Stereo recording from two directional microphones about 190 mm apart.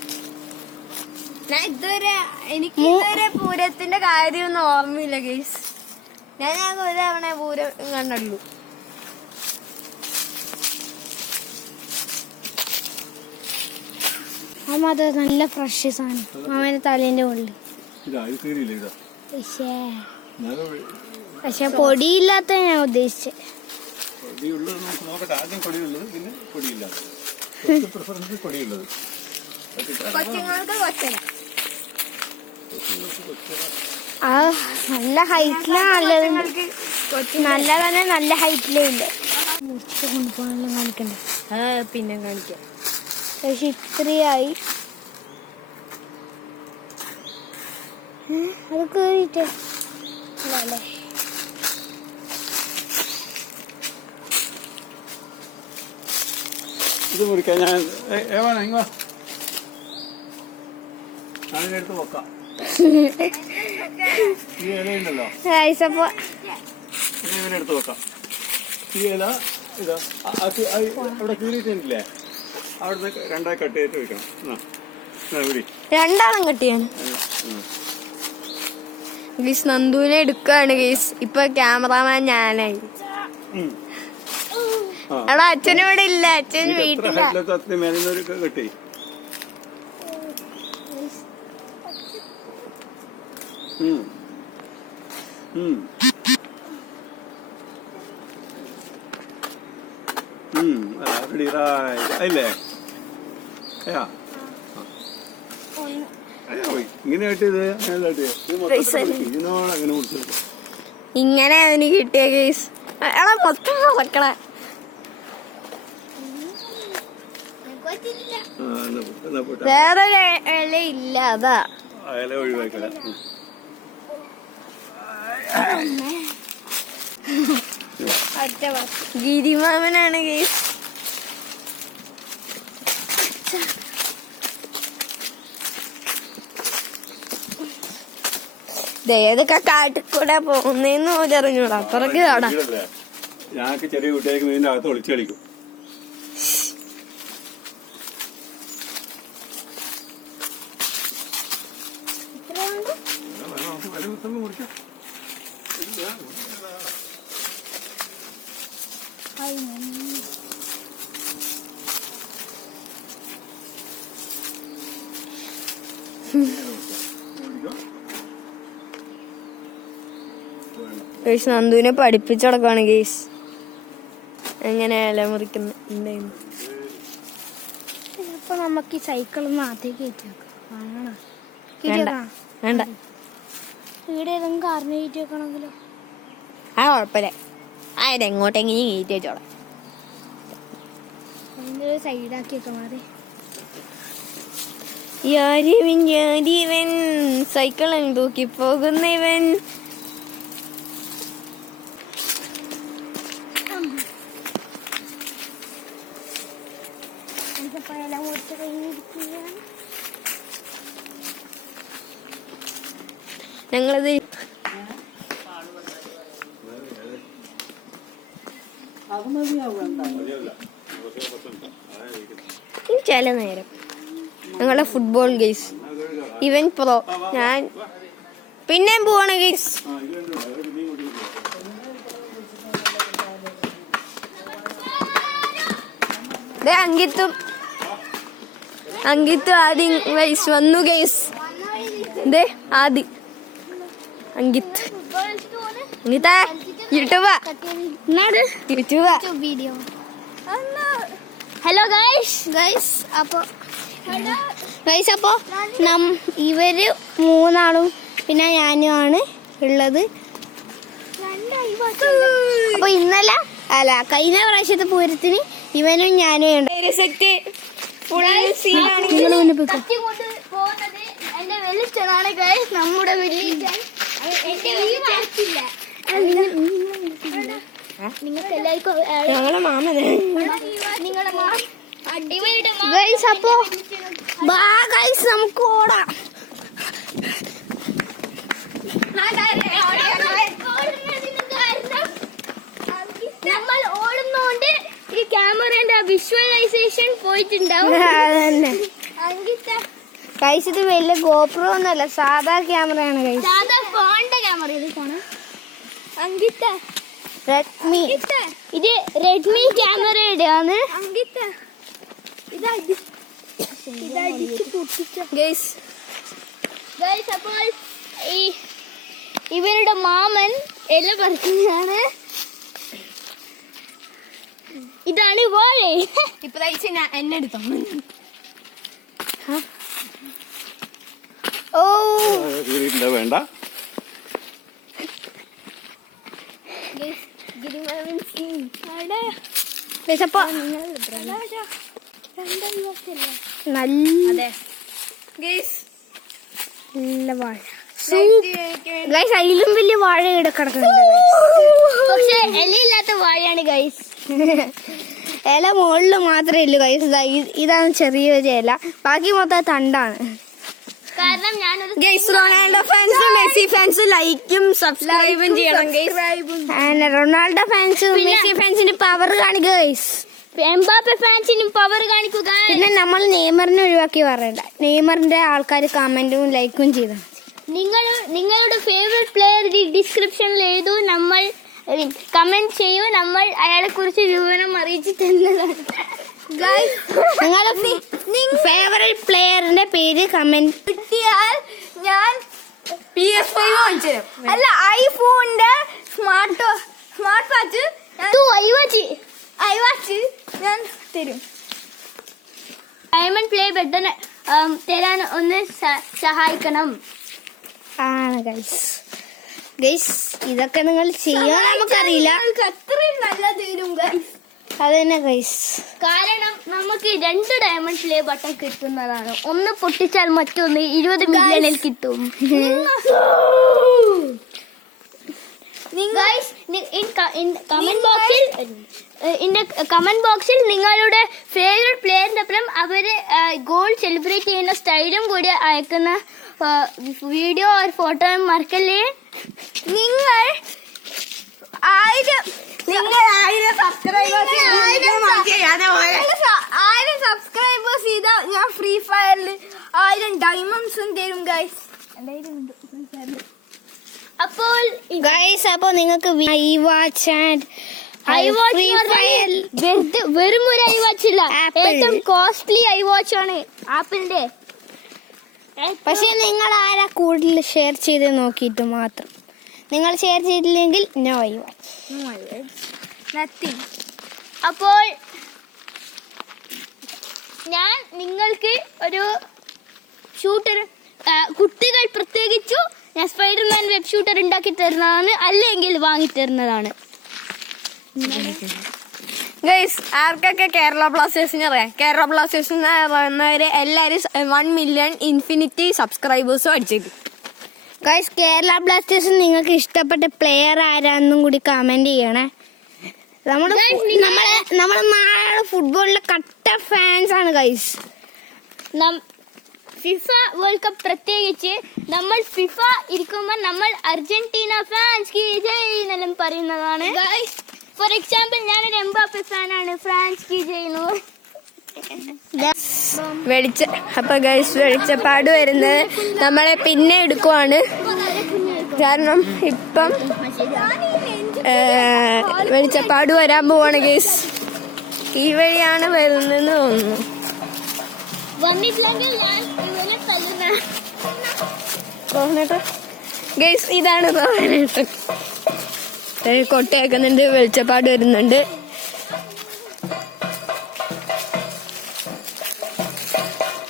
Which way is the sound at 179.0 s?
10° right (ahead or behind).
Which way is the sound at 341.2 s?
20° right (ahead or behind).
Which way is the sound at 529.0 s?
20° left (ahead or behind).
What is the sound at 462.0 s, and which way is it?
A woman's voice, 15° left (ahead or behind).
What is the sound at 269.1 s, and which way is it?
Speech, 20° right (ahead or behind).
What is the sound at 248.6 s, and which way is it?
Speech, centre (ahead or behind).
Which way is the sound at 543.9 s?
25° left (ahead or behind).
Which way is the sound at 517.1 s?
25° left (ahead or behind).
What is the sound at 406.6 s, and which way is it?
Speech, 15° right (ahead or behind).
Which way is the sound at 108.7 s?
10° left (ahead or behind).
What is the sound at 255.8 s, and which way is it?
A child's voice, 30° left (ahead or behind).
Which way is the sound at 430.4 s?
15° right (ahead or behind).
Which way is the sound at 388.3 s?
65° left (ahead or behind).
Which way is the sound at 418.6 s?
15° left (ahead or behind).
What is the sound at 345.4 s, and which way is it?
Speech, 5° left (ahead or behind).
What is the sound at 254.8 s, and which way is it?
Speech, 50° left (ahead or behind).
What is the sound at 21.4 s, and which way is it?
Speech, 30° left (ahead or behind).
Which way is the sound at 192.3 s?
50° right (ahead or behind).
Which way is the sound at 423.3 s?
30° left (ahead or behind).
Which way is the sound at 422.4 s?
15° left (ahead or behind).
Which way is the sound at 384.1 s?
35° right (ahead or behind).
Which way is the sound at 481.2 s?
35° left (ahead or behind).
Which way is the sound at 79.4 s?
Centre (ahead or behind).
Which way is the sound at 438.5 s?
Centre (ahead or behind).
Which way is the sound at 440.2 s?
5° right (ahead or behind).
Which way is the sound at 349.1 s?
Centre (ahead or behind).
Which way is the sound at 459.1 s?
50° left (ahead or behind).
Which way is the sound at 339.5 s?
15° left (ahead or behind).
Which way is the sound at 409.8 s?
40° left (ahead or behind).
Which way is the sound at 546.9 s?
90° left.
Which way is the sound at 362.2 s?
25° left (ahead or behind).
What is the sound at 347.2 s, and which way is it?
A woman's voice, 5° left (ahead or behind).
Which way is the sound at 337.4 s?
25° right (ahead or behind).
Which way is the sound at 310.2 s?
10° right (ahead or behind).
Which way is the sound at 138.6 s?
20° left (ahead or behind).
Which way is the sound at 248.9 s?
15° left (ahead or behind).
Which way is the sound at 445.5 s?
5° right (ahead or behind).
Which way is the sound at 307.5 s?
20° left (ahead or behind).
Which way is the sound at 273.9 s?
40° right (ahead or behind).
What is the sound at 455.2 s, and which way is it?
Speech, 35° left (ahead or behind).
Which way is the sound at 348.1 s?
50° right (ahead or behind).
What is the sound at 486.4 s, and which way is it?
A child's voice, 25° left (ahead or behind).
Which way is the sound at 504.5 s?
25° left (ahead or behind).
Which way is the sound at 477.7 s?
20° left (ahead or behind).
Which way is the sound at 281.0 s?
55° right (ahead or behind).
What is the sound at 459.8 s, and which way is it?
Speech, 15° left (ahead or behind).